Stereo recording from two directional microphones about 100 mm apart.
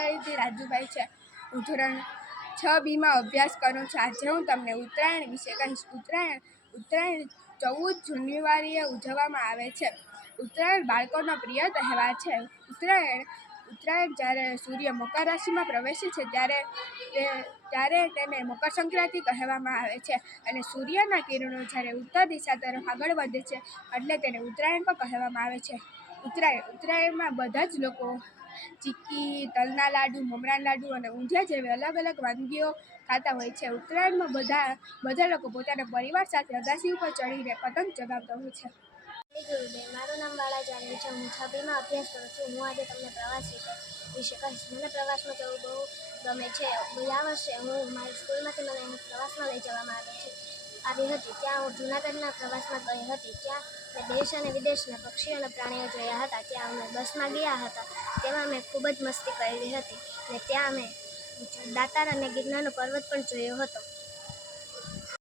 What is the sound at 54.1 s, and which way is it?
A woman's voice, 35° left (ahead or behind).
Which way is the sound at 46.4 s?
35° left (ahead or behind).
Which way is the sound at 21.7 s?
20° left (ahead or behind).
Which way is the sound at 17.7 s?
25° left (ahead or behind).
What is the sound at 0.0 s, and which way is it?
A woman's voice, 25° left (ahead or behind).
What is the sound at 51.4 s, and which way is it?
A woman's voice, 30° left (ahead or behind).